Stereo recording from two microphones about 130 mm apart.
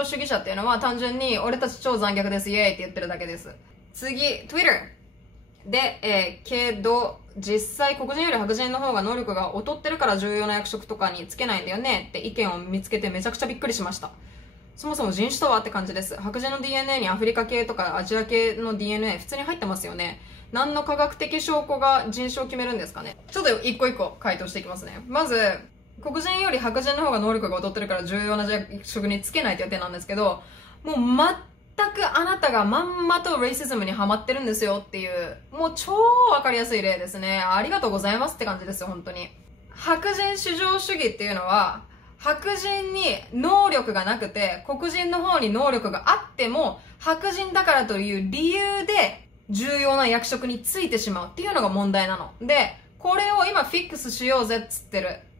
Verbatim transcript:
主義者っていうのは単純に俺たち超残虐ですイエーイって言ってるだけです。次、Twitter で、えー、けど実際黒人より白人の方が能力が劣ってるから重要な役職とかにつけないんだよねって意見を見つけてめちゃくちゃびっくりしました。そもそも人種とはって感じです。白人の ディーエヌエー にアフリカ系とかアジア系の ディーエヌエー 普通に入ってますよね。何の科学的証拠が人種を決めるんですかね。ちょっと一個一個回答していきますね。まず黒人より白人の方が能力が劣ってるから重要な役職につけないって予定なんですけど、もう全くあなたがまんまとレイシズムにハマってるんですよっていう、もう超わかりやすい例ですね。ありがとうございますって感じですよ、本当に。白人至上主義っていうのは、白人に能力がなくて、黒人の方に能力があっても、白人だからという理由で重要な役職についてしまうっていうのが問題なの。で、これを今フィックスしようぜっつってる。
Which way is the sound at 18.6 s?
15° left (ahead or behind).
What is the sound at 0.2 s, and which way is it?
A woman's voice, 15° left (ahead or behind).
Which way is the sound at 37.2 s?
15° left (ahead or behind).